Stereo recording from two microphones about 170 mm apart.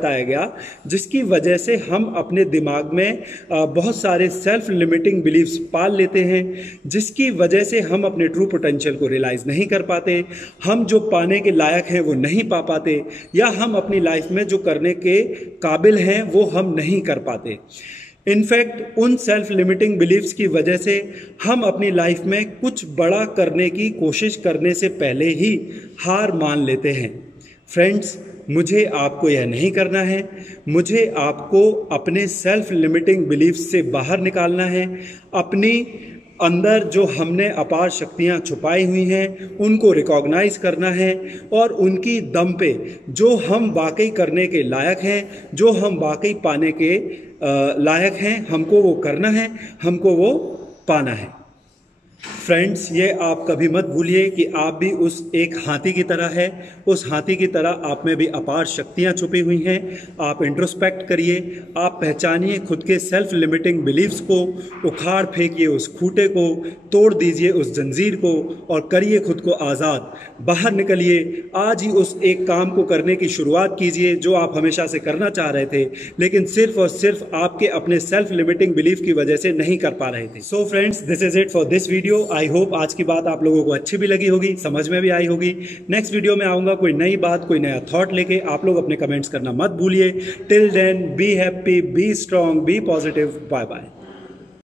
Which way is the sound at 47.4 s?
45° left (ahead or behind).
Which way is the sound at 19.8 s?
40° left (ahead or behind).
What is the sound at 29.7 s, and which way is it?
A man's voice, 15° right (ahead or behind).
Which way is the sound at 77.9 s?
40° left (ahead or behind).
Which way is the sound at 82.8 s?
45° left (ahead or behind).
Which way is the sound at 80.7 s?
45° left (ahead or behind).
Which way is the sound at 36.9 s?
45° left (ahead or behind).